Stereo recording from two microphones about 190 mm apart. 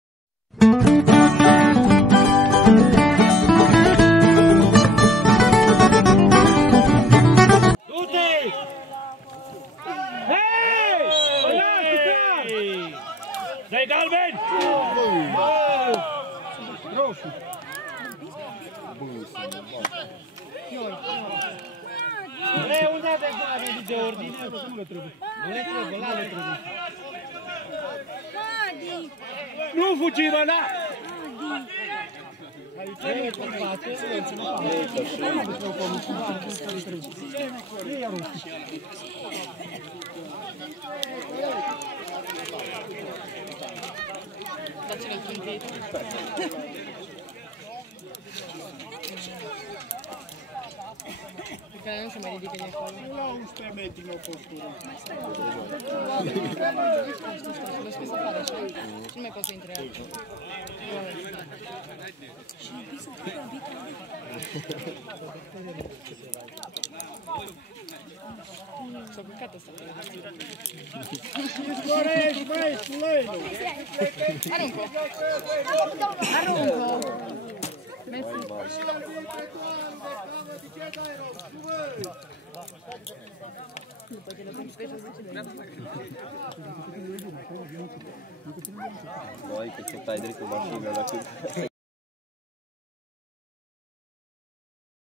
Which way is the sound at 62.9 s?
65° left (ahead or behind).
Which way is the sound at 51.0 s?
60° left (ahead or behind).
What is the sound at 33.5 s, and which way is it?
A man's voice, 60° left (ahead or behind).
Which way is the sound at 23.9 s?
40° right (ahead or behind).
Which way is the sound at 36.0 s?
35° left (ahead or behind).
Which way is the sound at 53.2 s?
65° left (ahead or behind).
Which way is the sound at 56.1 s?
65° left (ahead or behind).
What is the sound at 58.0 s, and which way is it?
Speech, 65° left (ahead or behind).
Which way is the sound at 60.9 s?
55° left (ahead or behind).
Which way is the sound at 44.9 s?
40° left (ahead or behind).